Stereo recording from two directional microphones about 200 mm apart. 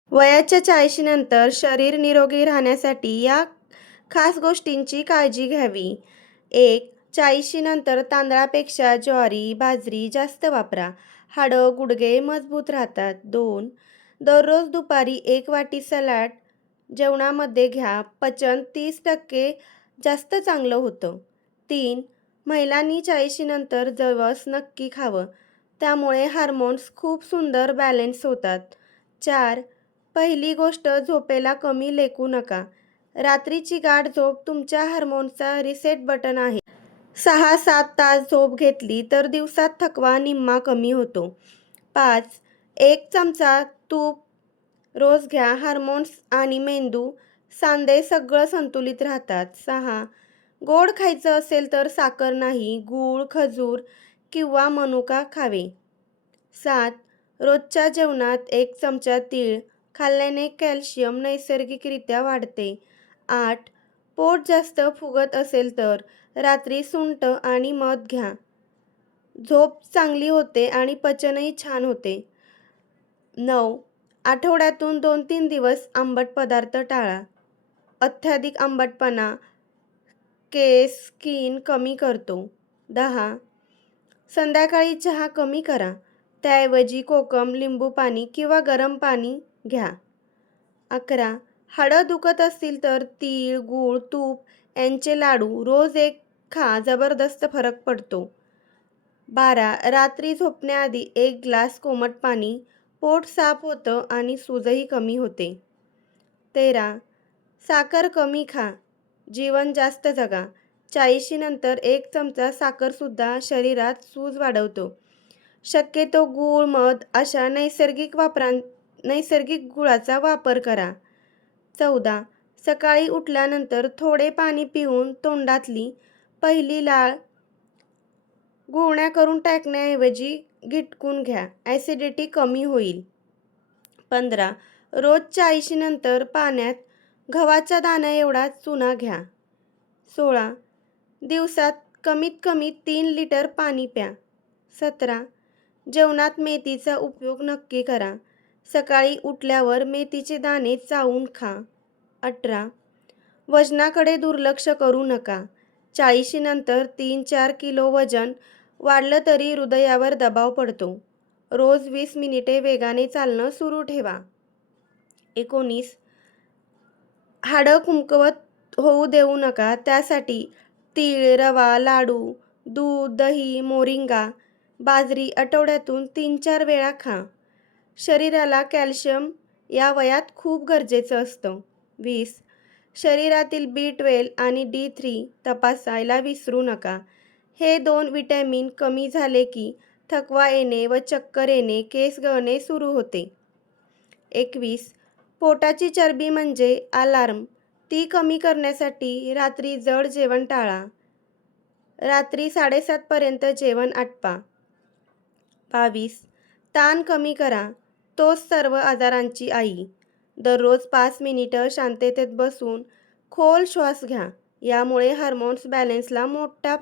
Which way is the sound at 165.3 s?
40° left (ahead or behind).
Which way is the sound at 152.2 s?
45° left (ahead or behind).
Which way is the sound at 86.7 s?
40° left (ahead or behind).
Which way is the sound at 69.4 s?
40° left (ahead or behind).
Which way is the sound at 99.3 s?
45° left (ahead or behind).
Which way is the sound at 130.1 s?
45° left (ahead or behind).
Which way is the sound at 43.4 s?
40° left (ahead or behind).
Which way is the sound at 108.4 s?
45° left (ahead or behind).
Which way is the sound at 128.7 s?
40° left (ahead or behind).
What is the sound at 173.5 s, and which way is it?
A woman's voice, 40° left (ahead or behind).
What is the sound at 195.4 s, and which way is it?
Speech, 45° left (ahead or behind).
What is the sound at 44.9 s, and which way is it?
A woman's voice, 40° left (ahead or behind).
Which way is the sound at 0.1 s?
45° left (ahead or behind).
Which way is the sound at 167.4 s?
45° left (ahead or behind).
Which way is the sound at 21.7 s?
40° left (ahead or behind).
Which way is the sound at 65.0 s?
40° left (ahead or behind).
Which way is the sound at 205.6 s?
45° left (ahead or behind).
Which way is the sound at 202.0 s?
45° left (ahead or behind).